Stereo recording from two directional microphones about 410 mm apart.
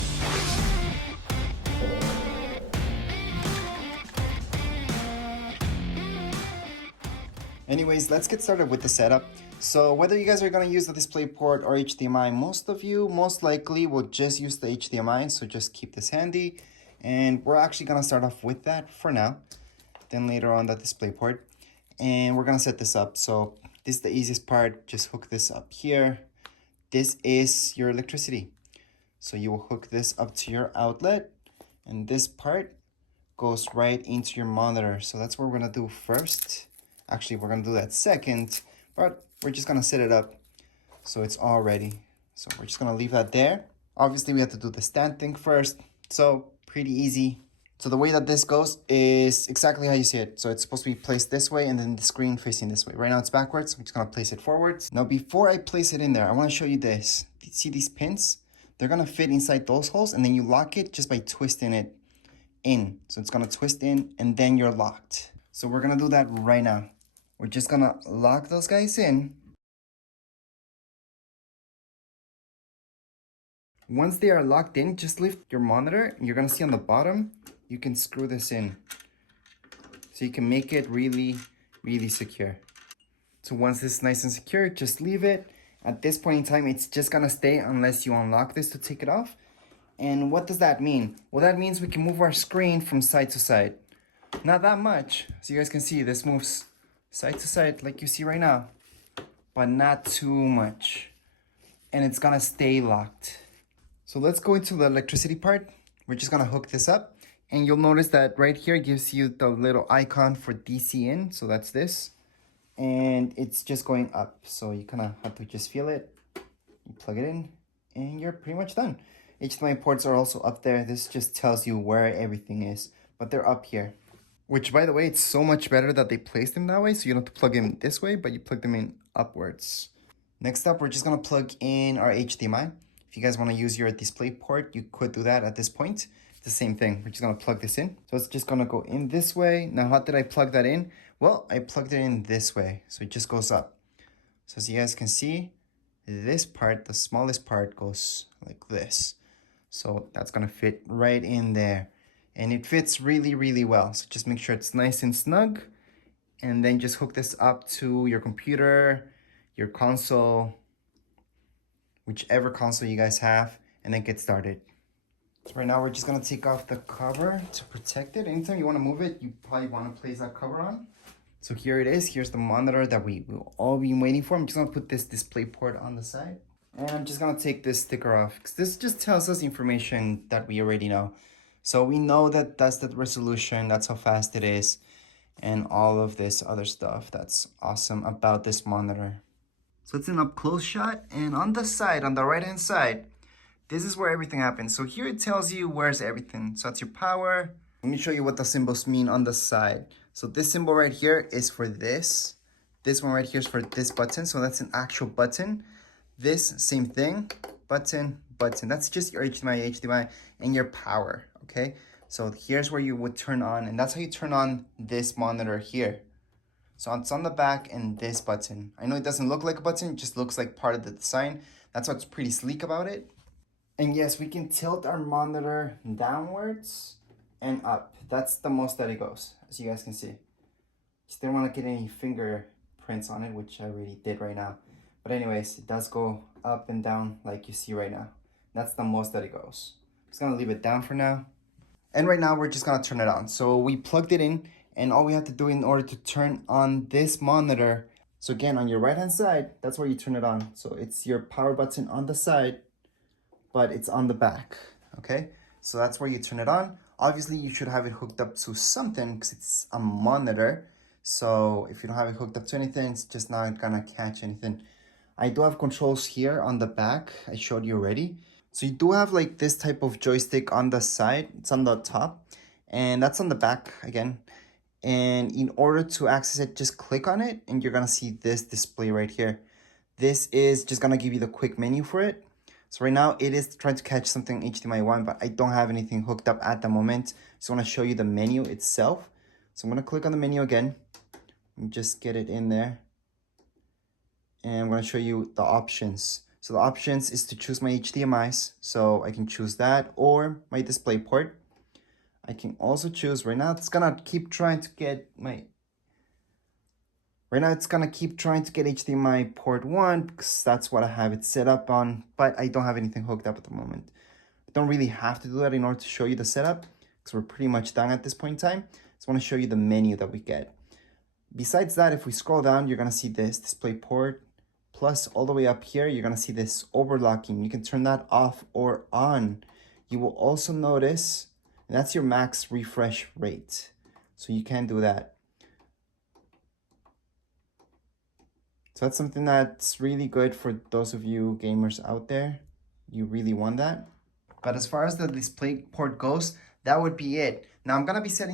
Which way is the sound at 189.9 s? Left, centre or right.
Centre.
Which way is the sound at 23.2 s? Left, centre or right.
Centre.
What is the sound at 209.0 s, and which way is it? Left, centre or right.
Speech, centre.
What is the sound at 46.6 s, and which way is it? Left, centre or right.
Speech, centre.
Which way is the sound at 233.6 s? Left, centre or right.
Centre.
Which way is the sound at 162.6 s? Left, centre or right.
Centre.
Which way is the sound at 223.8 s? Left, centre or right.
Centre.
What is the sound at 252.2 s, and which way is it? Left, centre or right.
Speech, centre.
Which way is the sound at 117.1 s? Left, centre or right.
Centre.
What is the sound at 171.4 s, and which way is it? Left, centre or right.
Speech, left.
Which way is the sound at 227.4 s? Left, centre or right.
Centre.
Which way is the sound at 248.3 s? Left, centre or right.
Centre.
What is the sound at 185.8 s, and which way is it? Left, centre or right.
Speech, centre.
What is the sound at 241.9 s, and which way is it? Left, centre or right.
Speech, centre.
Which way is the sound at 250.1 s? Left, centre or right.
Right.